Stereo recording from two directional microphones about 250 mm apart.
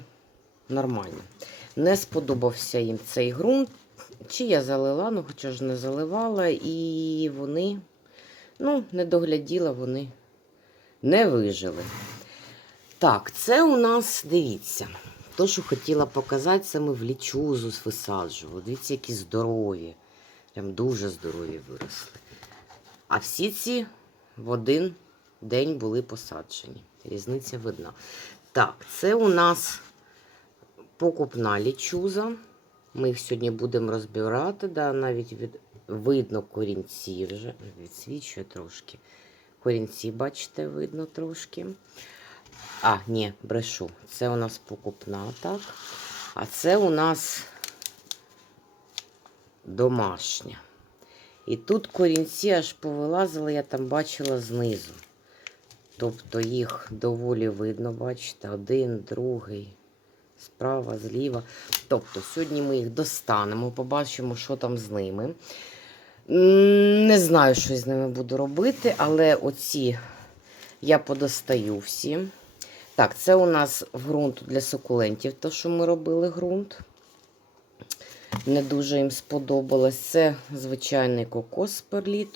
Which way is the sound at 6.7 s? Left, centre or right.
Left.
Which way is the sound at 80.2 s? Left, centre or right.
Centre.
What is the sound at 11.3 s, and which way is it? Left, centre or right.
Mantra, left.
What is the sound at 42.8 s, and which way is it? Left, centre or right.
Speech, centre.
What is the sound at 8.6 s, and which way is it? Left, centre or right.
Speech, centre.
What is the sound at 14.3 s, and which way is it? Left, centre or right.
Speech, centre.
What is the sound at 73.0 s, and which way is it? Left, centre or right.
Speech, centre.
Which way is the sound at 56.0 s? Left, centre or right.
Centre.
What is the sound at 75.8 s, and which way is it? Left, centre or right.
Speech, centre.